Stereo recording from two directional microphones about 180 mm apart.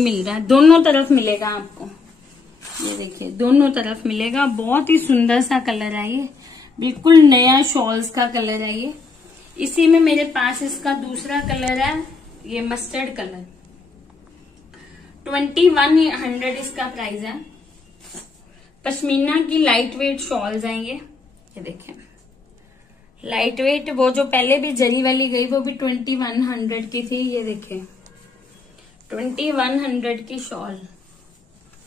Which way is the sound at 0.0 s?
5° right (ahead or behind).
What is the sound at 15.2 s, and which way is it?
Speech, centre (ahead or behind).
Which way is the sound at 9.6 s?
Centre (ahead or behind).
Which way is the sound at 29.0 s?
5° right (ahead or behind).